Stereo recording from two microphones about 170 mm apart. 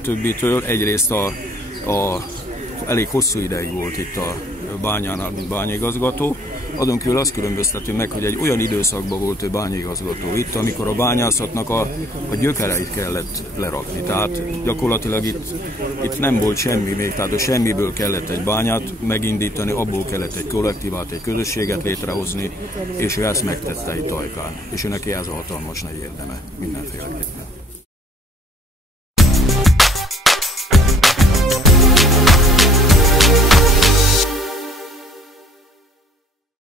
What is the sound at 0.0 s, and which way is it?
Speech, 15° left (ahead or behind).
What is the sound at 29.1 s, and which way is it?
Music, centre (ahead or behind).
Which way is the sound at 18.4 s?
15° left (ahead or behind).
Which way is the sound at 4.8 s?
15° left (ahead or behind).